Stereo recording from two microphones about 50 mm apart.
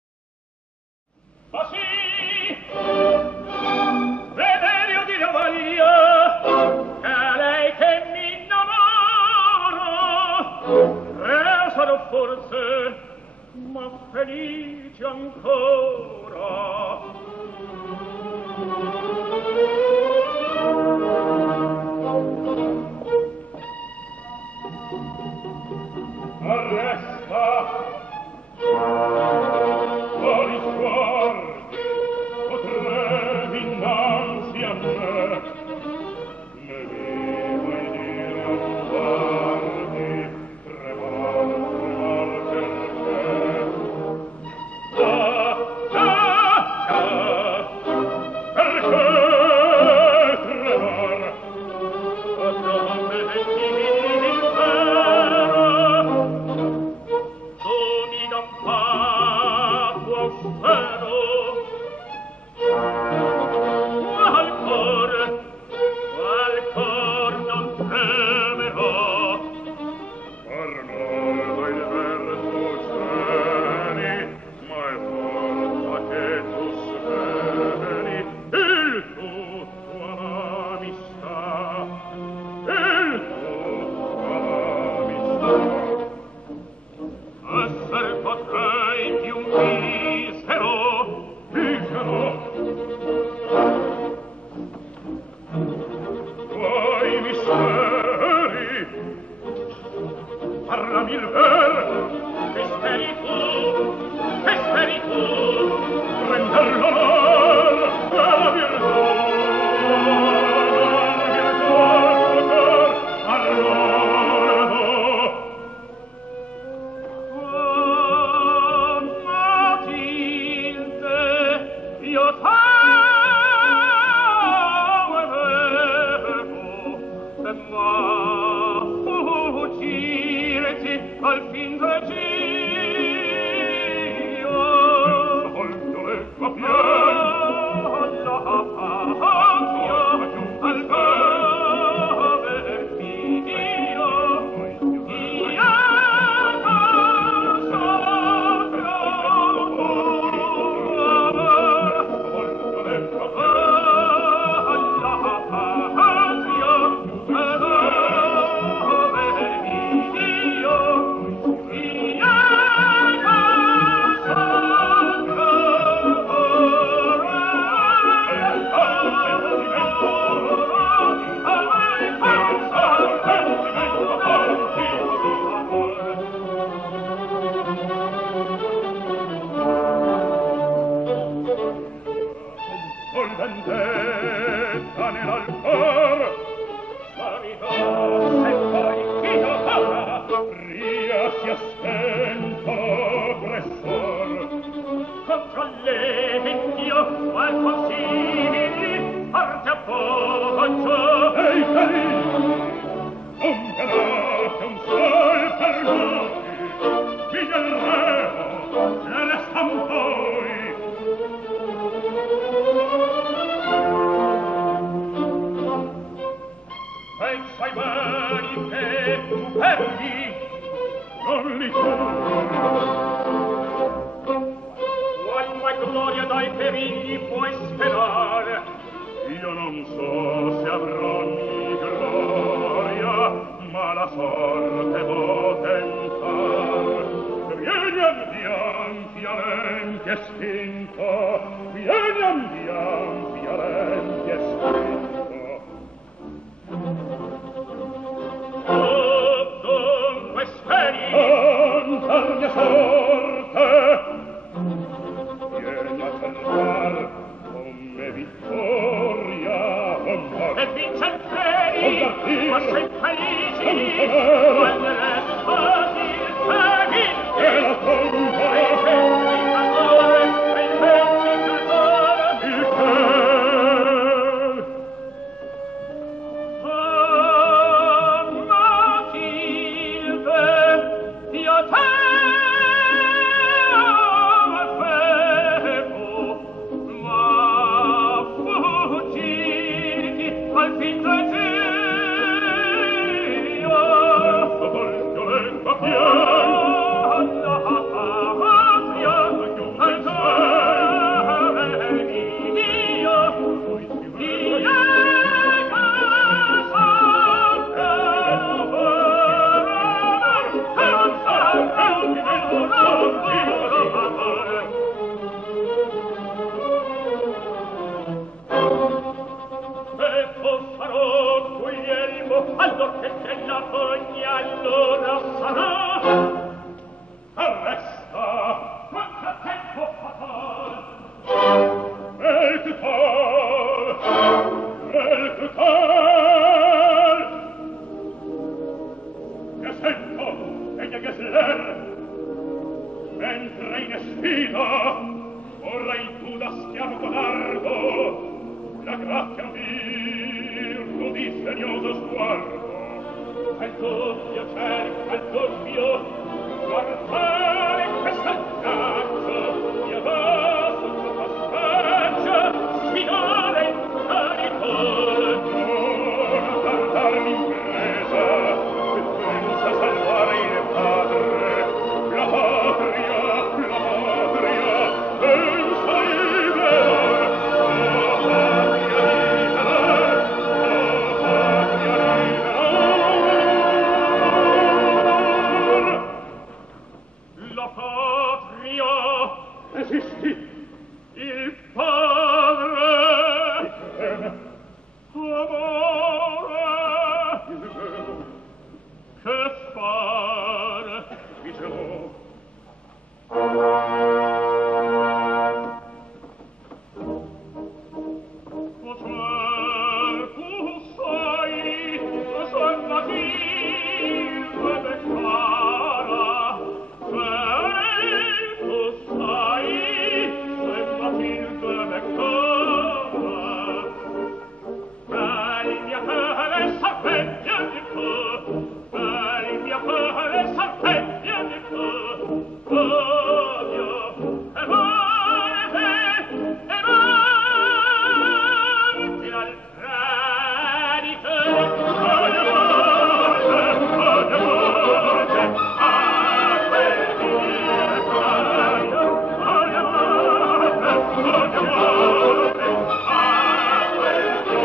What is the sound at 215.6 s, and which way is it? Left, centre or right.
Music, left.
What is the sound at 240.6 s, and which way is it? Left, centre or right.
Music, left.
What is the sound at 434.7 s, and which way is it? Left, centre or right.
Music, left.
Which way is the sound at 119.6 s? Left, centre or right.
Left.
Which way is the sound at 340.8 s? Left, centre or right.
Left.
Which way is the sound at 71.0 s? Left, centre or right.
Left.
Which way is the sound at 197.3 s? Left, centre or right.
Left.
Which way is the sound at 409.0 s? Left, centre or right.
Left.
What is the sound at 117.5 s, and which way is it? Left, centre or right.
Music, left.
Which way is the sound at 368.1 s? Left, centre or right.
Left.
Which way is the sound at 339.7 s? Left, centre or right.
Left.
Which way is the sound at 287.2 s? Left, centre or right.
Left.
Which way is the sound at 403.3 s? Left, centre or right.
Left.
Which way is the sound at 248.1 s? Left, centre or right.
Left.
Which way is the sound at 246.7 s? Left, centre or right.
Left.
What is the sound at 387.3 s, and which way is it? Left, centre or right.
Opera, left.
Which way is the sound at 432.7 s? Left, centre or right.
Left.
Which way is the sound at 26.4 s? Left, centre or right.
Left.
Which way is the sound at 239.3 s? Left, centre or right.
Left.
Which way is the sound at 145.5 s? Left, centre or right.
Left.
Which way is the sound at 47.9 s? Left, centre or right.
Left.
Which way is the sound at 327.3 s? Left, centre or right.
Left.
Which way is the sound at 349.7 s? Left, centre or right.
Left.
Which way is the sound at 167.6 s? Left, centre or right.
Left.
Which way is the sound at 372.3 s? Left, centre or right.
Left.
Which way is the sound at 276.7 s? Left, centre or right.
Left.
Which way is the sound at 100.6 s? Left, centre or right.
Left.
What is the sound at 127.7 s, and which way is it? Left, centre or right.
Music, left.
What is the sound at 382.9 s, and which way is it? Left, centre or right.
Music, left.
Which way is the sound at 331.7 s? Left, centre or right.
Left.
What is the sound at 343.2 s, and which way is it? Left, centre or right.
Music, left.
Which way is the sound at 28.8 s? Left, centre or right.
Left.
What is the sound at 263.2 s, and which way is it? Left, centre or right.
Music, left.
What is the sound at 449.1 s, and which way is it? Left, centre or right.
Opera, left.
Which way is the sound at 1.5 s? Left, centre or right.
Left.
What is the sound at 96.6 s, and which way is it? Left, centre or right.
Music, left.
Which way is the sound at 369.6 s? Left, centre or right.
Left.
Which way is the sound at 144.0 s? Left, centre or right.
Left.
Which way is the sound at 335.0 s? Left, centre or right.
Left.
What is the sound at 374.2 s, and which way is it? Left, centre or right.
Music, left.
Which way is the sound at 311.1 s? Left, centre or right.
Left.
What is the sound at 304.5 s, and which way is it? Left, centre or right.
Music, left.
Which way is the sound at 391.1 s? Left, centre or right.
Left.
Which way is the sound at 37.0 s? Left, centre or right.
Left.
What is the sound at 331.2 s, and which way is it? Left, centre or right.
Music, left.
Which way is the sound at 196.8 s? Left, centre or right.
Left.